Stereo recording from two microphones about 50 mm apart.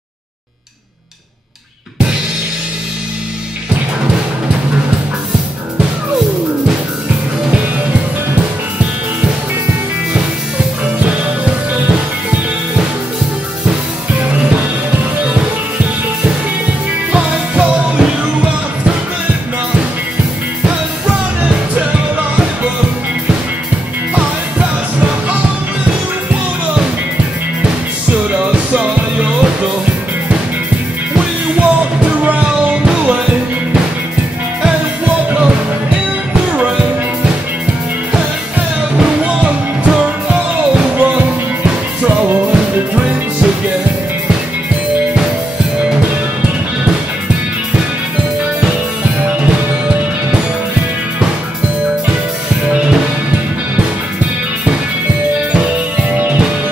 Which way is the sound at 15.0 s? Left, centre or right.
Right.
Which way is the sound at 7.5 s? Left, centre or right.
Right.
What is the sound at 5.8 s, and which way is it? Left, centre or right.
Music, centre.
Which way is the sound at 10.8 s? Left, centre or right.
Right.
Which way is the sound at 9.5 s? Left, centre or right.
Right.